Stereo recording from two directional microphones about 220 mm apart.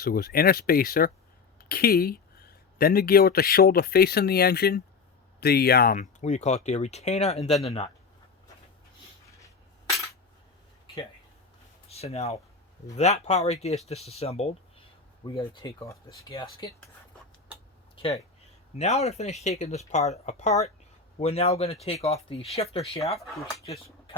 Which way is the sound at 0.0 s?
45° left (ahead or behind).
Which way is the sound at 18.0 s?
25° left (ahead or behind).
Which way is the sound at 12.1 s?
30° left (ahead or behind).